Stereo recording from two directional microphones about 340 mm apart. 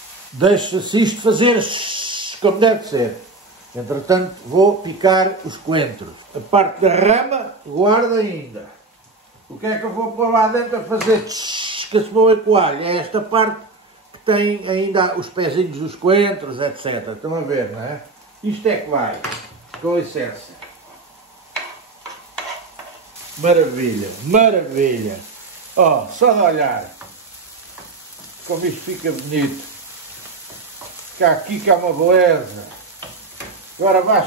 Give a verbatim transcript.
Deixa-se isto fazer como deve ser. Entretanto, vou picar os coentros. A parte da rama, guarda ainda. O que é que eu vou pôr lá dentro a fazer que a cebola e coalho? É esta parte que tem ainda os pezinhos dos coentros, etcétera. Estão a ver, não é? Isto é que vai. Com licença. Maravilha, maravilha. Ó, oh, só de olhar como isto fica bonito. Cá aqui que há uma beleza. Agora basta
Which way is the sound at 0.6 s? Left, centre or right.
Centre.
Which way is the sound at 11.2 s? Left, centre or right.
Centre.